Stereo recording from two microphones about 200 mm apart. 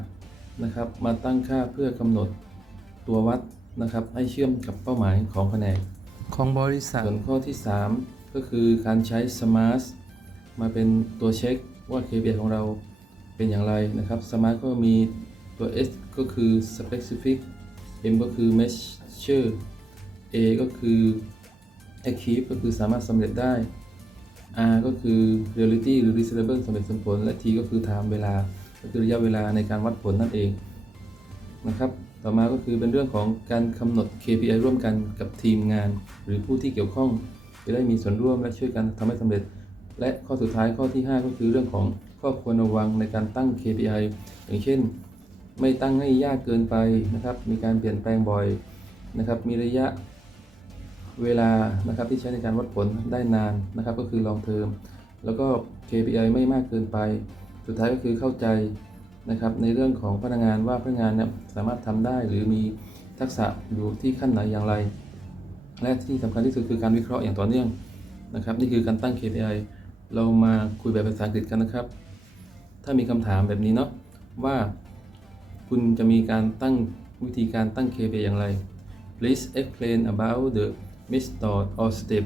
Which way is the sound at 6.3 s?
15° right (ahead or behind).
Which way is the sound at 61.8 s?
10° left (ahead or behind).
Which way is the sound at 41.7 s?
Centre (ahead or behind).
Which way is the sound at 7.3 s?
Centre (ahead or behind).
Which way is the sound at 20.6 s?
Centre (ahead or behind).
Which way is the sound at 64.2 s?
15° left (ahead or behind).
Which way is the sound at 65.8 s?
5° left (ahead or behind).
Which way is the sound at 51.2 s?
10° left (ahead or behind).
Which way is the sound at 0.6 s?
Centre (ahead or behind).